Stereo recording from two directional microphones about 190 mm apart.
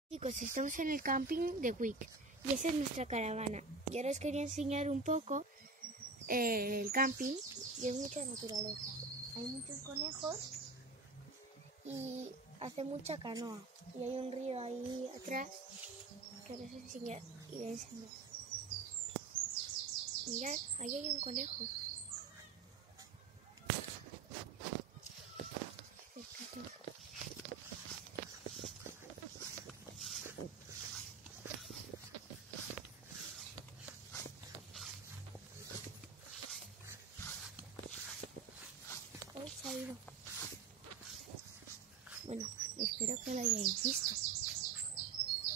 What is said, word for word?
Chicos, estamos en el camping de Wick y esa es nuestra caravana. Y ahora os quería enseñar un poco eh, el camping y es mucha naturaleza. Hay muchos conejos y hace mucha canoa. Y hay un río ahí atrás que os voy a enseñar y voy a enseñar. Mirad, ahí hay un conejo. Bueno, espero que lo hayáis visto.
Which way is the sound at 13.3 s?
20° right (ahead or behind).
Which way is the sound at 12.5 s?
30° right (ahead or behind).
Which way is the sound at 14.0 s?
30° right (ahead or behind).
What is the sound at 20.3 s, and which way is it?
A woman's voice, 40° right (ahead or behind).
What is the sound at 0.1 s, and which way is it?
A woman's voice, 40° right (ahead or behind).